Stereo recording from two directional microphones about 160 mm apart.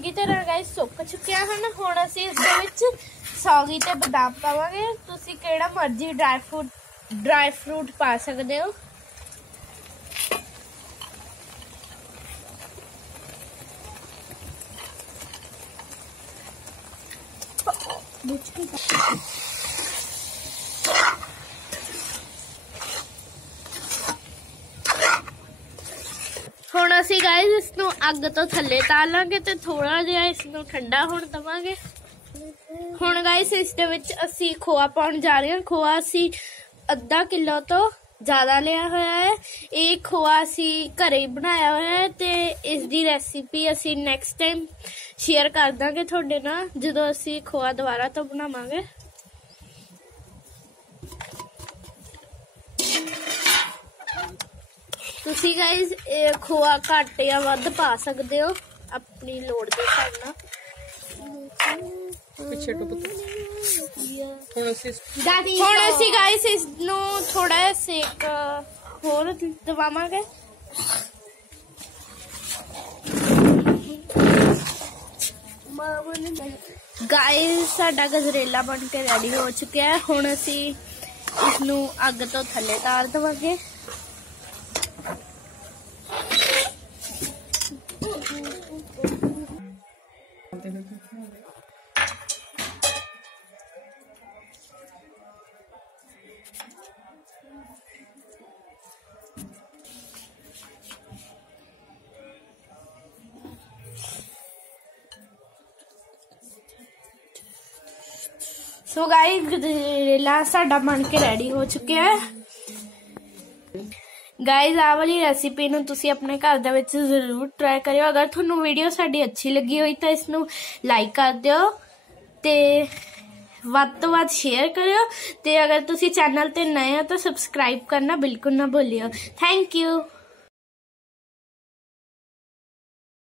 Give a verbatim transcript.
चंगी तरह गाइस सुक चुके हैं। हुण असीं इस दे विच सौगी ते बादाम पावांगे। तुसीं किहड़ा मर्जी ड्राई फ्रूट ड्राई फ्रूट पा सकदे हो। हुण असीं गाइस इसनूं अग तो थल्ले तार लांगे ते थोड़ा जिहा इसनूं ठंडा होण दवांगे। हुण गाइस इस दे विच असीं खोआ पाउण जा रहे हां। खोआ असीं अद्धा किलो तो ज्यादा लिया होया है। ये खोआ असीं घरे ही बनाया होया है ते इसदी रेसिपी असीं नैक्सट टाइम शेयर कर दांगे तुहाडे नाल जदों असीं खोआ दोबारा तो बनावांगे। तुसीं गाइस खोआ घट या वध पा सकदे हो अपनी लोड़ दे हिसाब नाल। हुण असीं गाइस इसनूं थोड़ा जिहा सेक होर दवावांगे। गाइस साडा गजरेला बन के रेडी हो चुका है। हुण असीं इसनूं अग तो थल्ले तार दवांगे। सो गाइस गजरेला साडा बन के रेडी हो चुके है। गाइस आ वाली रेसिपी नूं तुसीं अपने घर दे विच जरूर ट्राई करियो। अगर तुहानूं वीडियो साडी अच्छी लगी होई तां इसनूं लाइक कर दिओ ते वध तो वध शेयर करियो ते अगर तुसीं चैनल ते नए हो तां सबसक्राइब करना बिल्कुल ना भूलियो। Thank you.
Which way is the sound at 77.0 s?
15° left (ahead or behind).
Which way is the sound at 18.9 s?
20° right (ahead or behind).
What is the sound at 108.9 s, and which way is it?
A woman's voice, 10° left (ahead or behind).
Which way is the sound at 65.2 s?
15° left (ahead or behind).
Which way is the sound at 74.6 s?
25° right (ahead or behind).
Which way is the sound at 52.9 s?
35° right (ahead or behind).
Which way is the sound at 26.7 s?
15° right (ahead or behind).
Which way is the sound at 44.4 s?
10° left (ahead or behind).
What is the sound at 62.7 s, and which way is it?
Speech, 90° right.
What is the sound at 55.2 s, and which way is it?
A woman's voice, 15° left (ahead or behind).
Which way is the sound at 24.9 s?
5° left (ahead or behind).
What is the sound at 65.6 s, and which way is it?
A woman's voice, 5° left (ahead or behind).